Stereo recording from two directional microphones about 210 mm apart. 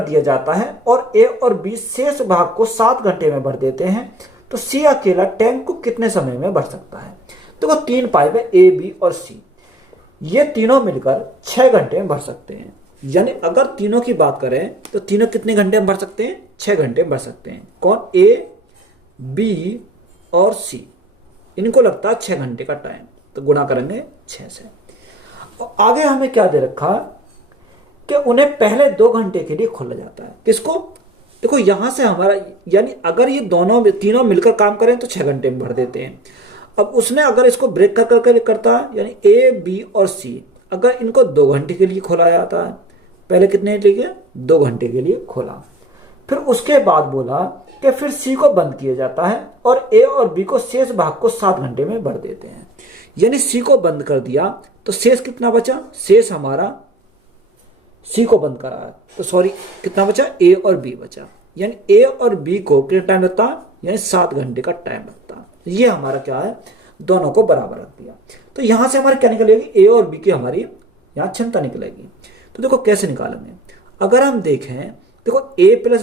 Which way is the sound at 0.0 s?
15° right (ahead or behind).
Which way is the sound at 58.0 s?
30° right (ahead or behind).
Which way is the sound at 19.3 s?
55° right (ahead or behind).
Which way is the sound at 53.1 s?
50° right (ahead or behind).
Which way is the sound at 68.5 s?
55° right (ahead or behind).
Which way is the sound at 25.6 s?
35° right (ahead or behind).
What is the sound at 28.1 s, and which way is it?
Speech, 20° right (ahead or behind).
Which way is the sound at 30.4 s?
50° right (ahead or behind).